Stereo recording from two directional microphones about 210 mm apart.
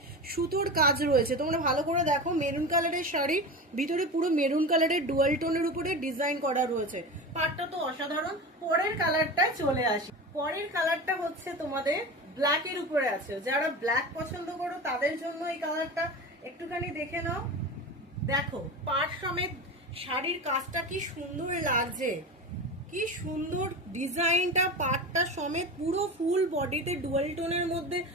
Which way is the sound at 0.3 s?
45° right (ahead or behind).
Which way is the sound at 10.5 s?
15° right (ahead or behind).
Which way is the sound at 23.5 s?
35° right (ahead or behind).